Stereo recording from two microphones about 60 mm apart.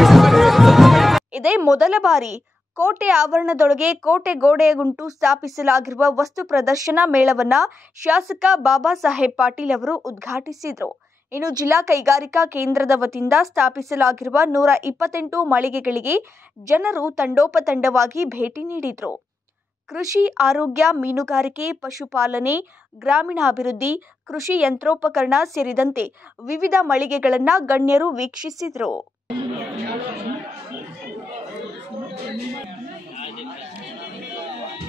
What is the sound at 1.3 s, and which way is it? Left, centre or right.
Music, right.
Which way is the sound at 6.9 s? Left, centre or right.
Right.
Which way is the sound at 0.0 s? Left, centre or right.
Centre.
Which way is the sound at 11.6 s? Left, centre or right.
Right.